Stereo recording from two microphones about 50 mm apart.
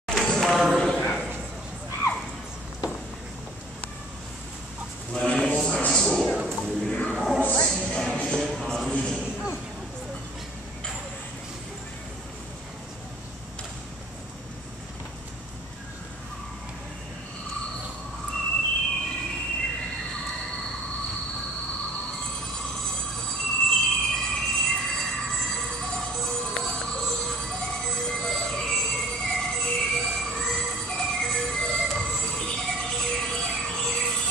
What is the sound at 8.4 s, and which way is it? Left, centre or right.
Music, centre.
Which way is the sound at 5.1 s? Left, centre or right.
Centre.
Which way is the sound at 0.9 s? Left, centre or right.
Centre.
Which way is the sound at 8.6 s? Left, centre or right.
Centre.